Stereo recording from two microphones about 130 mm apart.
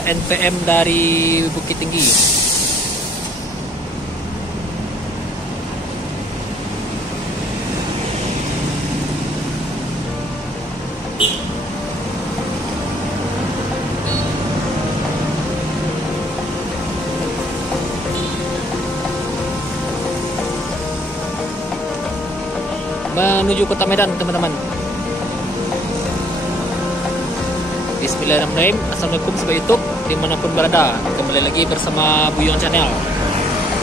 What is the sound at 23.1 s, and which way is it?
Speech, 15° left (ahead or behind).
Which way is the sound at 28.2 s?
15° left (ahead or behind).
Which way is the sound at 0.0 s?
20° left (ahead or behind).